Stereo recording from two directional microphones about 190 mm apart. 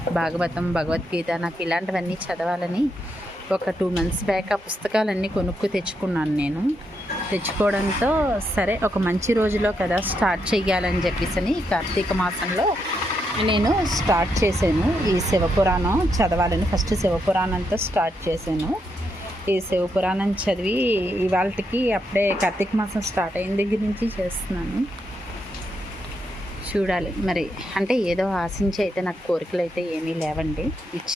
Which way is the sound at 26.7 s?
5° right (ahead or behind).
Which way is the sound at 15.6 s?
15° right (ahead or behind).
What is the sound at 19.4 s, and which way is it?
Speech, 10° right (ahead or behind).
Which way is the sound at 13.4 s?
25° right (ahead or behind).